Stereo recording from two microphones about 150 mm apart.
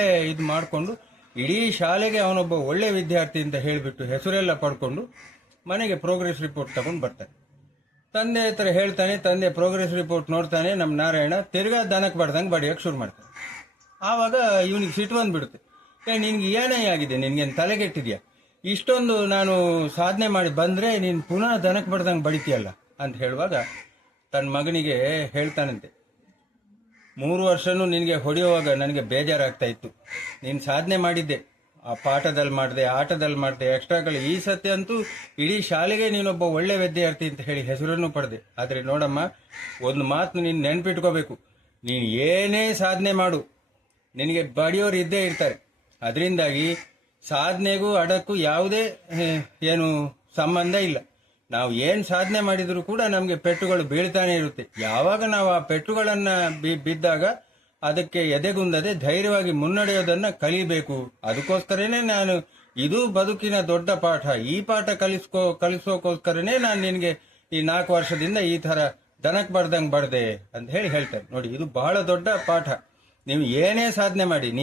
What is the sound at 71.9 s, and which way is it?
Speech, 10° right (ahead or behind).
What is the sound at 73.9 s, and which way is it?
A man's voice, 45° right (ahead or behind).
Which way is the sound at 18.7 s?
10° right (ahead or behind).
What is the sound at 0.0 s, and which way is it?
A man's voice, 10° right (ahead or behind).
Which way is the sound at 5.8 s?
15° right (ahead or behind).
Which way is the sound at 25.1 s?
50° right (ahead or behind).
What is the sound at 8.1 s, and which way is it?
A man's voice, 10° right (ahead or behind).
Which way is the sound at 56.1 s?
10° right (ahead or behind).